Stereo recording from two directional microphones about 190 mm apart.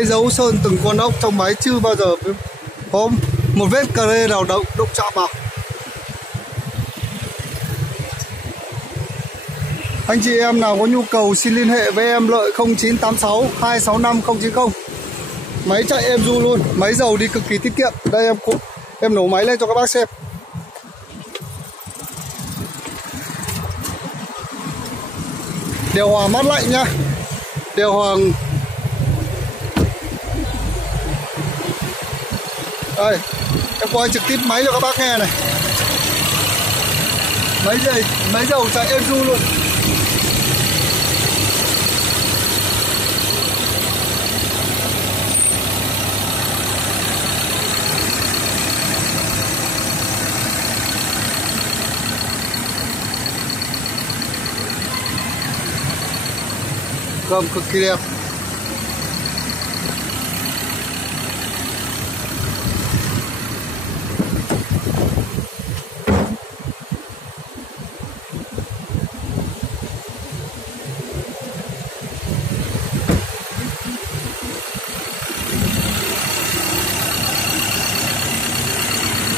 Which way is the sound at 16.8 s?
5° right (ahead or behind).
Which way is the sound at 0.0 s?
Centre (ahead or behind).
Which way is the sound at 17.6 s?
15° left (ahead or behind).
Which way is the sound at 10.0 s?
10° right (ahead or behind).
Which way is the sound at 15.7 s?
25° right (ahead or behind).